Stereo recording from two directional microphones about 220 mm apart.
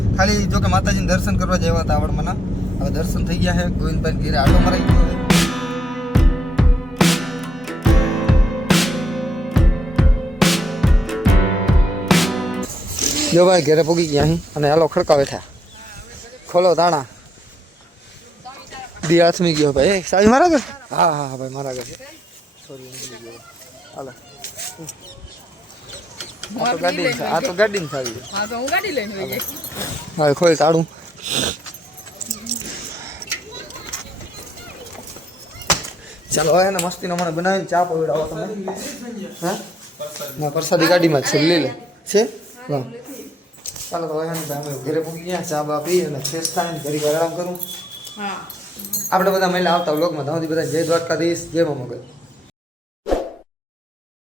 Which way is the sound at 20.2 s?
Centre (ahead or behind).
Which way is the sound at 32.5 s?
30° right (ahead or behind).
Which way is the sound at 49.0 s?
Centre (ahead or behind).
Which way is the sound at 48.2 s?
30° left (ahead or behind).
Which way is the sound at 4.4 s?
Centre (ahead or behind).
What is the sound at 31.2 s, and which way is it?
Speech, 35° right (ahead or behind).